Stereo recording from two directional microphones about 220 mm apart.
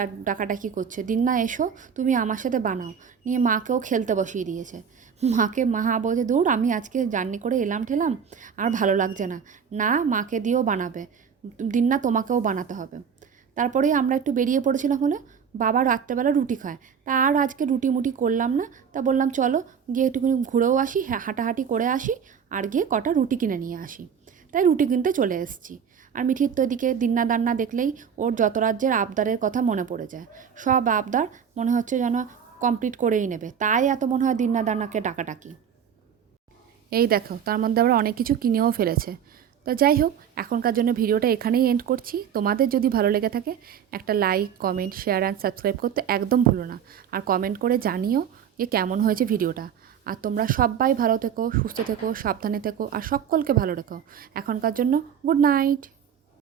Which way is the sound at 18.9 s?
35° right (ahead or behind).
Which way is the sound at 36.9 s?
45° right (ahead or behind).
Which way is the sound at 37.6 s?
45° right (ahead or behind).